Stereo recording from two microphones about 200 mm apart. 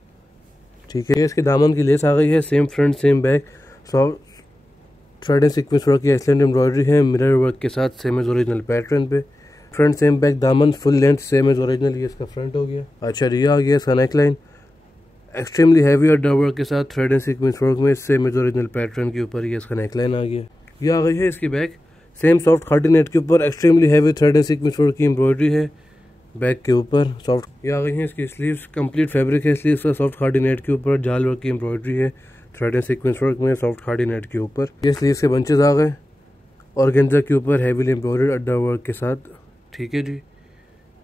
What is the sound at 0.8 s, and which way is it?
Speech, 15° left (ahead or behind).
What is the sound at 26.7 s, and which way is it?
Speech, 20° left (ahead or behind).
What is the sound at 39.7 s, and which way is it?
A man's voice, centre (ahead or behind).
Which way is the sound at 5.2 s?
20° left (ahead or behind).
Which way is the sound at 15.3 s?
15° left (ahead or behind).